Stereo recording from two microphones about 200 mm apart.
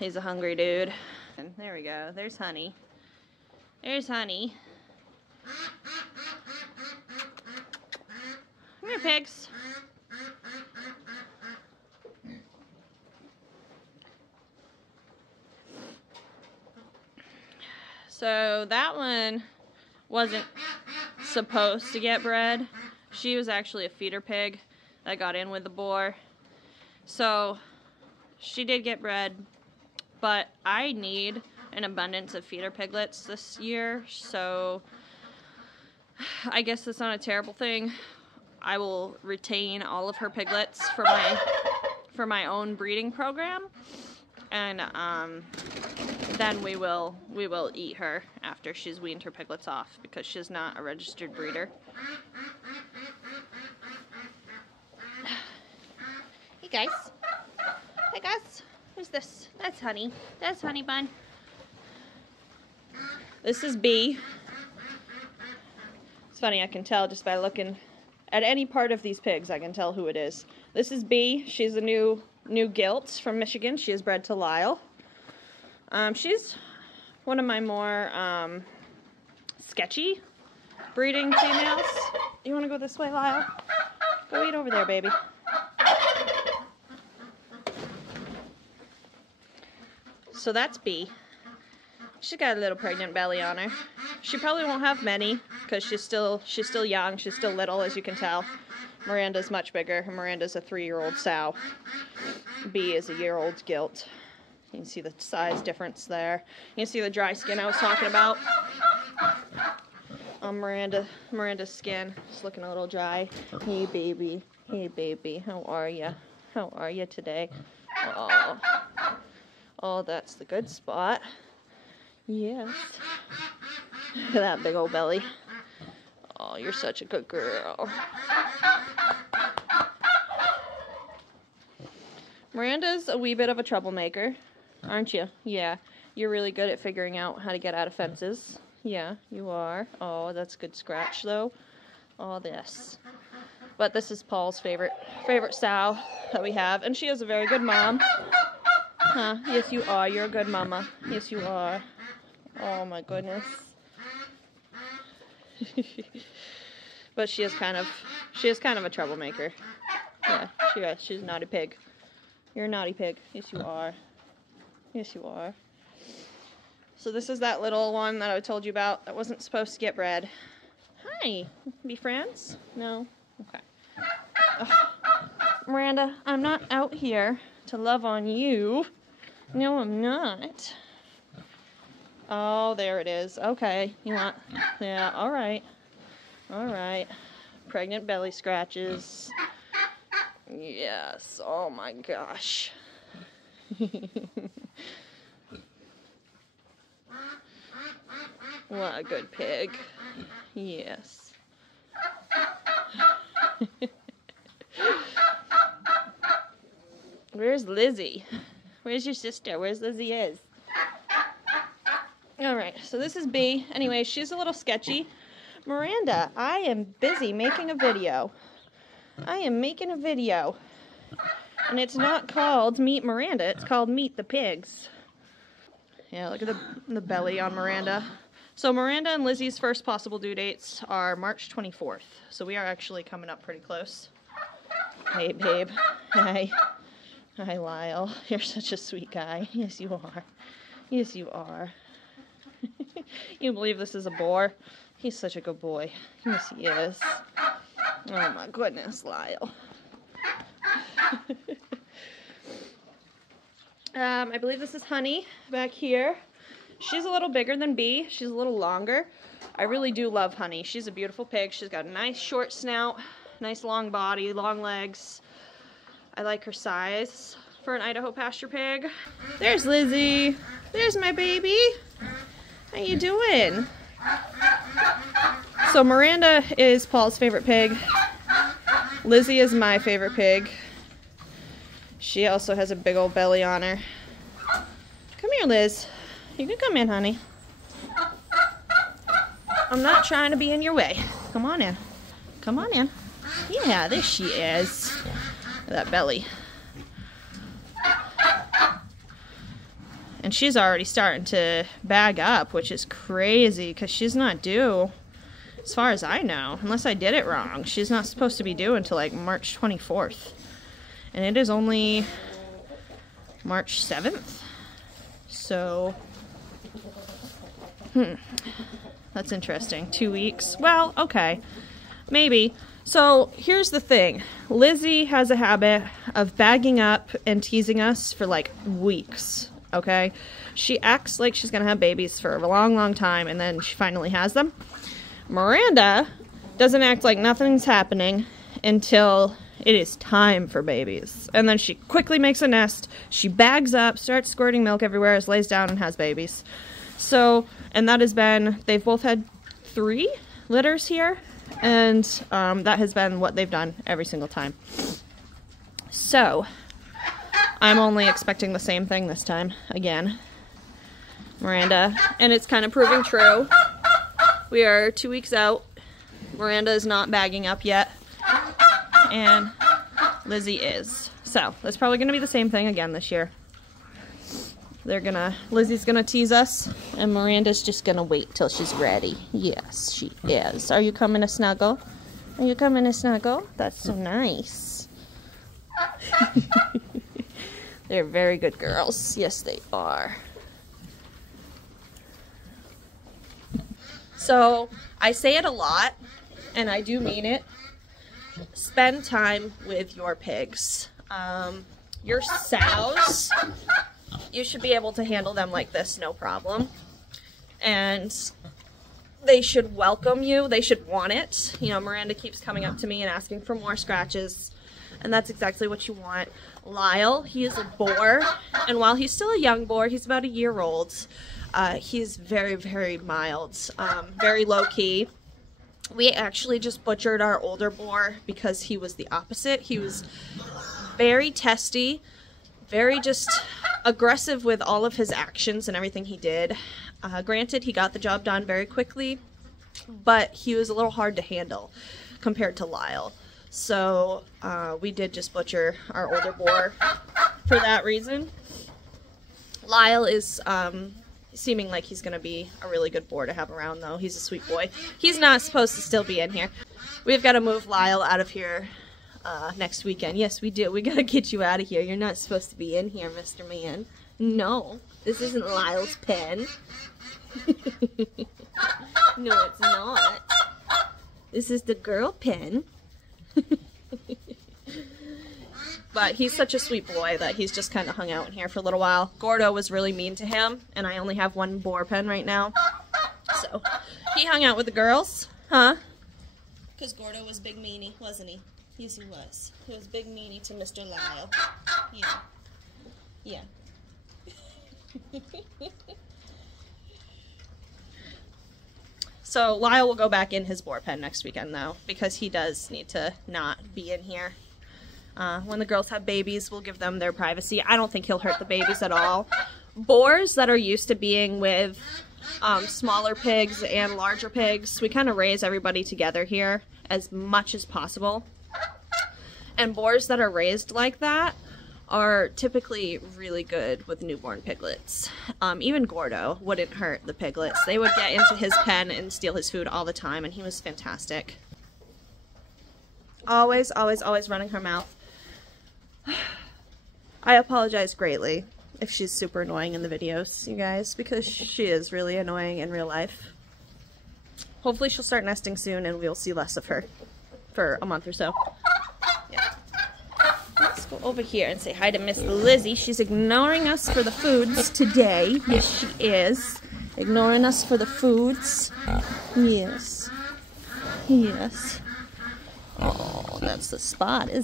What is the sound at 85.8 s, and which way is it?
Fowl, 40° right (ahead or behind).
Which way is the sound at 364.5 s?
5° right (ahead or behind).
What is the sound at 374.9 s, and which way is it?
A woman's voice, 10° left (ahead or behind).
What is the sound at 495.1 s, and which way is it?
Toothbrush, 30° right (ahead or behind).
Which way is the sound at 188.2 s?
Centre (ahead or behind).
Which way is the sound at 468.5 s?
25° right (ahead or behind).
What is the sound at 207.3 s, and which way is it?
Speech, 5° left (ahead or behind).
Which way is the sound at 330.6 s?
5° left (ahead or behind).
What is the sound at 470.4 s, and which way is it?
Goose, 25° right (ahead or behind).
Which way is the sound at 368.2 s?
35° left (ahead or behind).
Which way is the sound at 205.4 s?
50° right (ahead or behind).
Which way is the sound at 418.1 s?
20° right (ahead or behind).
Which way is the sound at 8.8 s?
5° left (ahead or behind).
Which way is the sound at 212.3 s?
10° left (ahead or behind).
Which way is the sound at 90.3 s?
Centre (ahead or behind).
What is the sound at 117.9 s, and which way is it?
Fowl, 5° left (ahead or behind).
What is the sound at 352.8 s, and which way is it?
A woman's voice, 5° left (ahead or behind).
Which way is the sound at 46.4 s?
Centre (ahead or behind).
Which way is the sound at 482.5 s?
20° right (ahead or behind).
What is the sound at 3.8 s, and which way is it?
A woman's voice, centre (ahead or behind).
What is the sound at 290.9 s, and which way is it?
A woman's voice, 10° right (ahead or behind).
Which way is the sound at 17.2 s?
5° right (ahead or behind).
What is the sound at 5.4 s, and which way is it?
Quack, 55° right (ahead or behind).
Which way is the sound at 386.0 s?
10° left (ahead or behind).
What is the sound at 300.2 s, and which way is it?
A woman's voice, centre (ahead or behind).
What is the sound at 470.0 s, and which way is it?
Goose, 25° right (ahead or behind).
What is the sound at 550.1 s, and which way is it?
Fowl, 50° left (ahead or behind).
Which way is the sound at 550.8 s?
5° left (ahead or behind).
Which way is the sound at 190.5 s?
10° left (ahead or behind).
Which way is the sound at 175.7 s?
10° left (ahead or behind).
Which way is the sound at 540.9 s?
15° right (ahead or behind).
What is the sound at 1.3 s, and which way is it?
Speech, 15° right (ahead or behind).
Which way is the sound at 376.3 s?
15° left (ahead or behind).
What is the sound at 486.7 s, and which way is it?
A woman's voice, 40° right (ahead or behind).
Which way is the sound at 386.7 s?
10° left (ahead or behind).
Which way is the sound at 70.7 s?
5° left (ahead or behind).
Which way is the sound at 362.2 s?
15° left (ahead or behind).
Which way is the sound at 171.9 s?
10° left (ahead or behind).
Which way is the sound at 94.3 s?
Centre (ahead or behind).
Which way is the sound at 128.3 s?
25° left (ahead or behind).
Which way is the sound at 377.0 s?
25° left (ahead or behind).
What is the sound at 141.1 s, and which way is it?
A woman's voice, 5° left (ahead or behind).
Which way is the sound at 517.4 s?
5° left (ahead or behind).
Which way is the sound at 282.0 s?
5° left (ahead or behind).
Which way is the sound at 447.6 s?
5° left (ahead or behind).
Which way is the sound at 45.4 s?
50° right (ahead or behind).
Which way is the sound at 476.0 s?
10° right (ahead or behind).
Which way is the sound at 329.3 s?
5° left (ahead or behind).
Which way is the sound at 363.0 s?
5° right (ahead or behind).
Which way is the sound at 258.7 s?
15° left (ahead or behind).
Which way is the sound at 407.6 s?
Centre (ahead or behind).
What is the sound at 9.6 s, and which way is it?
Duck, 50° right (ahead or behind).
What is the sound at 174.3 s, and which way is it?
Fowl, 45° left (ahead or behind).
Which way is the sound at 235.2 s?
5° left (ahead or behind).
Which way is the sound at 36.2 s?
Centre (ahead or behind).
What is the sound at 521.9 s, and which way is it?
Speech, 5° left (ahead or behind).